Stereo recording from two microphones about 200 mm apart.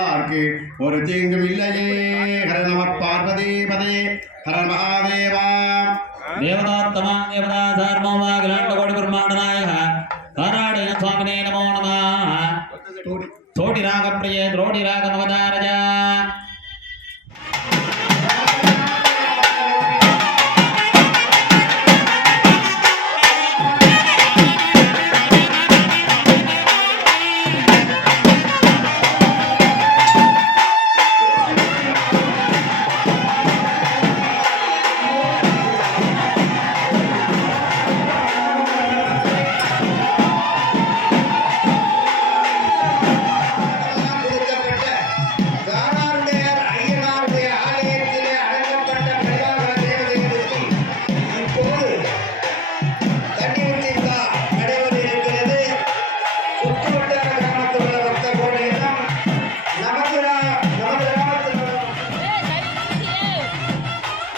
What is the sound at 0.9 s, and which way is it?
Mantra, 30° right (ahead or behind).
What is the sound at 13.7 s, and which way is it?
Speech, 30° right (ahead or behind).